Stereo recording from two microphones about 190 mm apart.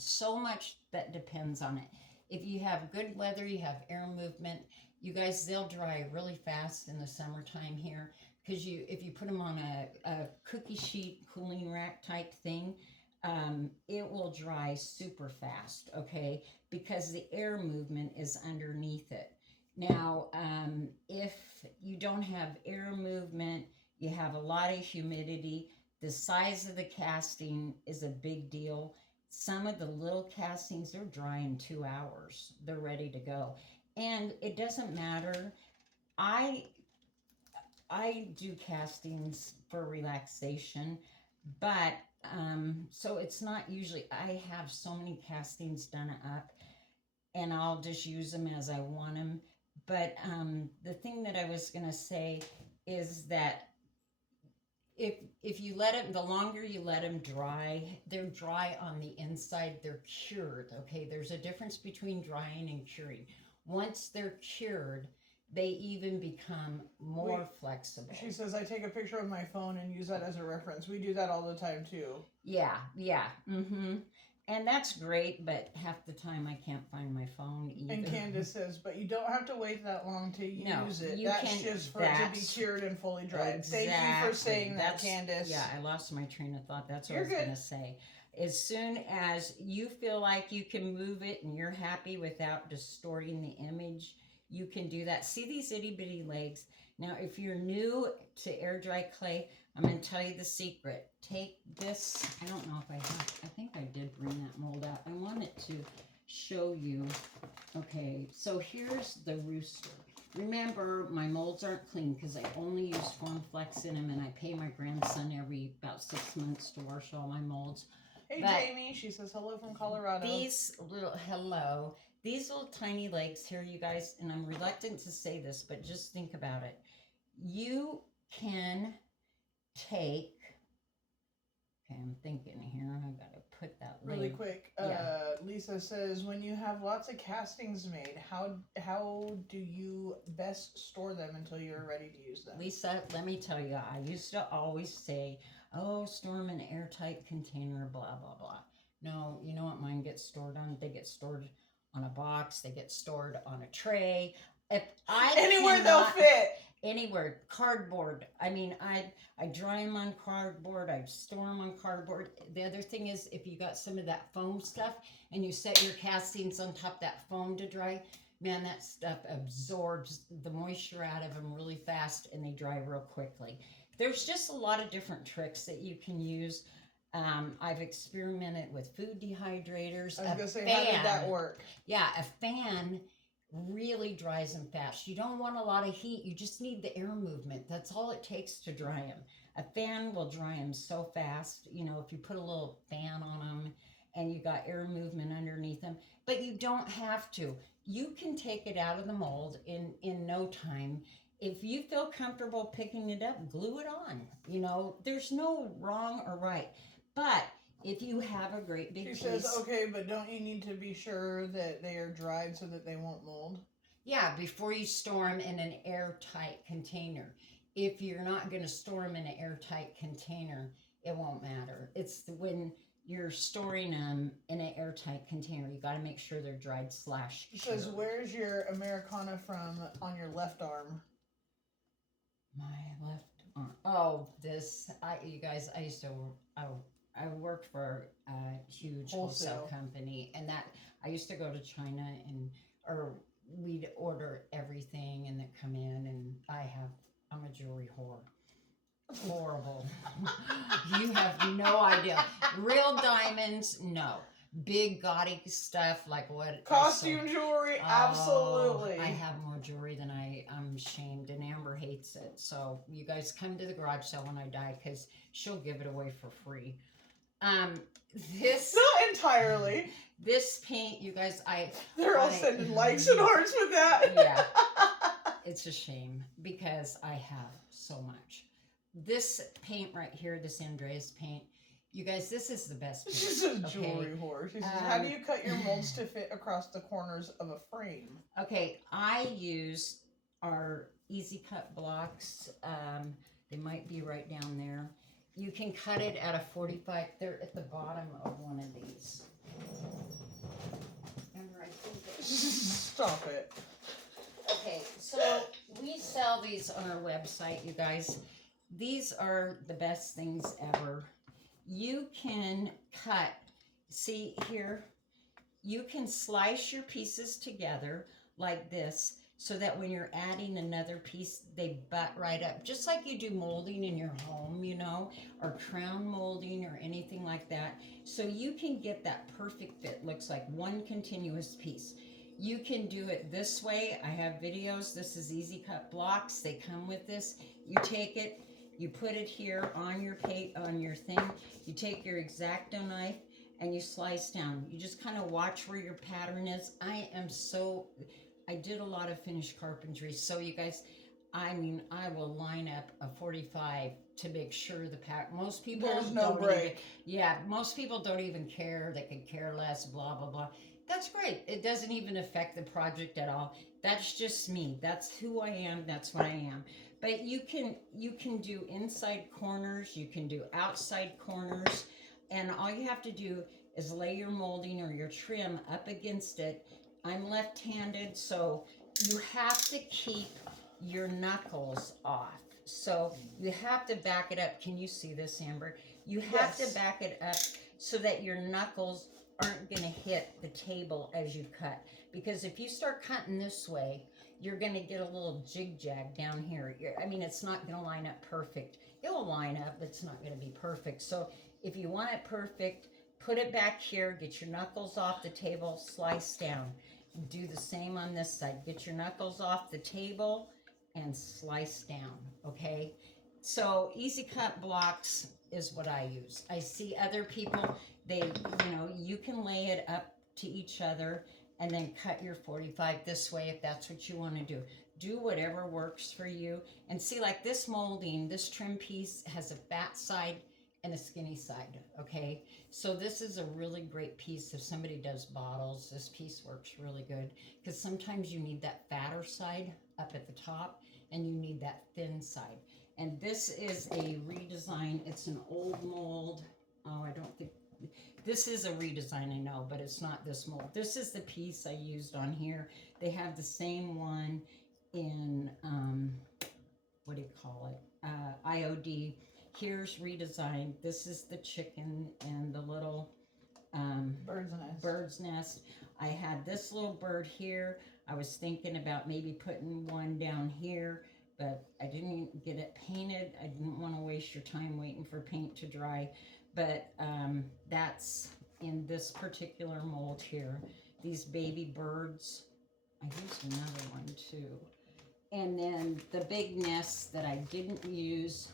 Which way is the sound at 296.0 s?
25° left (ahead or behind).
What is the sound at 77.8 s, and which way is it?
Speech, 15° left (ahead or behind).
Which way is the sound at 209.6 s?
15° left (ahead or behind).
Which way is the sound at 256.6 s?
15° left (ahead or behind).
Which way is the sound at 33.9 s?
25° left (ahead or behind).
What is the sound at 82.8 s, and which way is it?
Speech, 15° left (ahead or behind).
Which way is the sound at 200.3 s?
30° left (ahead or behind).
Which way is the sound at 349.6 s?
35° left (ahead or behind).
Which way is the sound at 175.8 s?
25° left (ahead or behind).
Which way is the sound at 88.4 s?
25° left (ahead or behind).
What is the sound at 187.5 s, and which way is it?
A woman's voice, 30° left (ahead or behind).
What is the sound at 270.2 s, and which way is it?
A woman's voice, 30° left (ahead or behind).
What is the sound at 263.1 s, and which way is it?
A woman's voice, 30° left (ahead or behind).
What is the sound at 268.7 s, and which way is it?
A woman's voice, 15° left (ahead or behind).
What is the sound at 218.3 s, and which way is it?
Speech, 30° left (ahead or behind).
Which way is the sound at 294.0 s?
20° left (ahead or behind).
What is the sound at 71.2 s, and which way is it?
Speech, 15° left (ahead or behind).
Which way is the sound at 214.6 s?
30° left (ahead or behind).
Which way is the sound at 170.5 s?
30° left (ahead or behind).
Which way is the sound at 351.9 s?
25° left (ahead or behind).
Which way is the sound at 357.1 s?
30° left (ahead or behind).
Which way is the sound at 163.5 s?
30° left (ahead or behind).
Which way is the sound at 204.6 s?
25° left (ahead or behind).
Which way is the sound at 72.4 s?
25° left (ahead or behind).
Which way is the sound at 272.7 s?
10° left (ahead or behind).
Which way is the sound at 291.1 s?
25° left (ahead or behind).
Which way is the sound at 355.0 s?
30° left (ahead or behind).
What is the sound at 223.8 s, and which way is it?
Speech, 25° left (ahead or behind).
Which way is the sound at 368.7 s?
25° left (ahead or behind).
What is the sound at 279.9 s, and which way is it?
A woman's voice, 30° left (ahead or behind).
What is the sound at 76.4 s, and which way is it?
Speech, 25° left (ahead or behind).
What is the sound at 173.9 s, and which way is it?
Speech, 25° left (ahead or behind).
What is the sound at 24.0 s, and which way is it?
Speech, 25° left (ahead or behind).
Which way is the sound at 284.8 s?
20° left (ahead or behind).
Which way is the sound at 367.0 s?
25° left (ahead or behind).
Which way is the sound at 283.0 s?
20° left (ahead or behind).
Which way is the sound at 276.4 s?
30° left (ahead or behind).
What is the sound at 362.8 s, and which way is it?
Speech, 30° left (ahead or behind).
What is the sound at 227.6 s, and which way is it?
Speech, 15° left (ahead or behind).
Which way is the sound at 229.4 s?
15° left (ahead or behind).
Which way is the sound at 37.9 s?
25° left (ahead or behind).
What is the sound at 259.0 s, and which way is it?
Speech, 35° left (ahead or behind).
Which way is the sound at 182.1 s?
30° left (ahead or behind).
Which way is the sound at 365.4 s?
25° left (ahead or behind).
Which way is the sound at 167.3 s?
30° left (ahead or behind).